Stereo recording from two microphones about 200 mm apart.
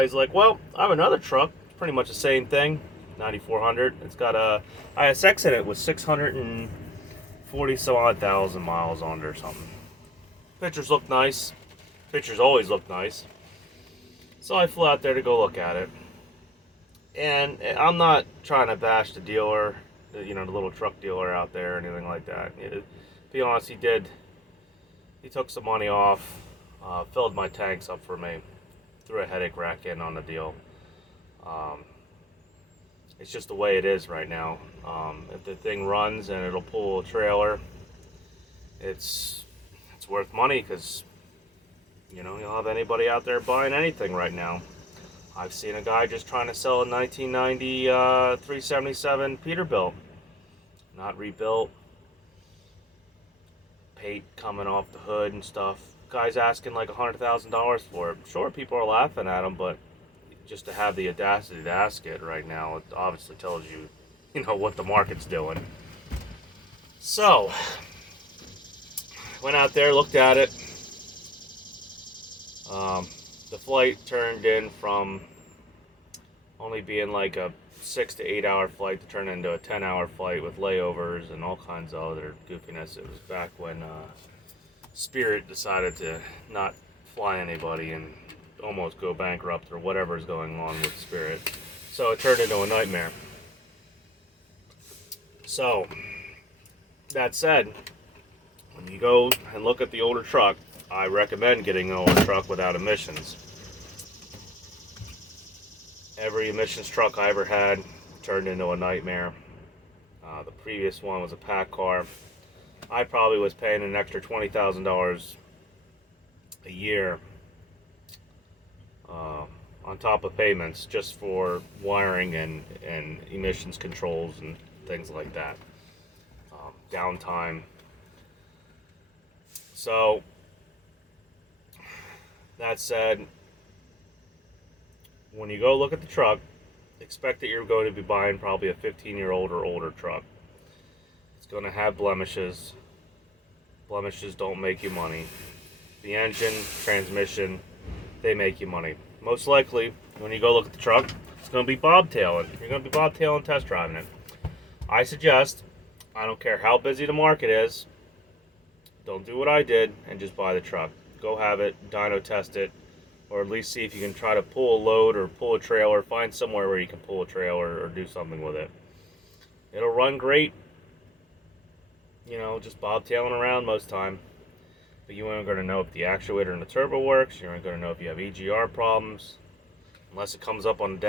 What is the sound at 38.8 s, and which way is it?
Speech, 5° right (ahead or behind).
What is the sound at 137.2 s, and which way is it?
Speech, centre (ahead or behind).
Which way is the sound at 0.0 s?
Centre (ahead or behind).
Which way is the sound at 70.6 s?
20° left (ahead or behind).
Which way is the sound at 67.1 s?
Centre (ahead or behind).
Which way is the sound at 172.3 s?
Centre (ahead or behind).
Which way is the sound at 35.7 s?
Centre (ahead or behind).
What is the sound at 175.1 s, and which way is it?
Speech, 5° left (ahead or behind).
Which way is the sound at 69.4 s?
5° right (ahead or behind).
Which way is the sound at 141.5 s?
Centre (ahead or behind).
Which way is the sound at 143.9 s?
Centre (ahead or behind).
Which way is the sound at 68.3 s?
20° left (ahead or behind).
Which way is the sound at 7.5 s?
5° left (ahead or behind).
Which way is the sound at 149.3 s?
Centre (ahead or behind).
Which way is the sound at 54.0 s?
Centre (ahead or behind).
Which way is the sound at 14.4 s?
Centre (ahead or behind).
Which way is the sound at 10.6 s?
5° right (ahead or behind).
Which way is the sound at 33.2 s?
Centre (ahead or behind).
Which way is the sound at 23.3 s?
Centre (ahead or behind).